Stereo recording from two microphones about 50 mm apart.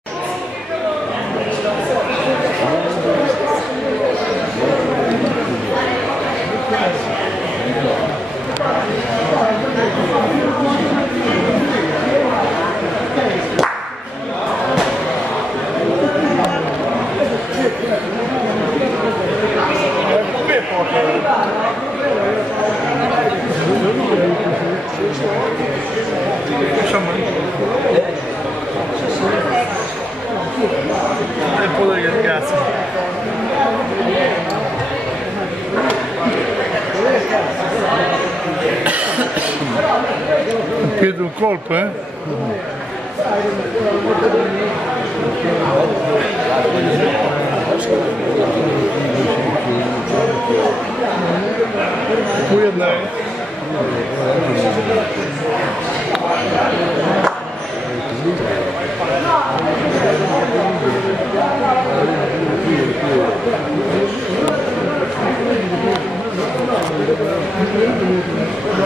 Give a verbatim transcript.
Piede un colpo, eh? Puoi andare?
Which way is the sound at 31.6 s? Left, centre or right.
Right.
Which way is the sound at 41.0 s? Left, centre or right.
Right.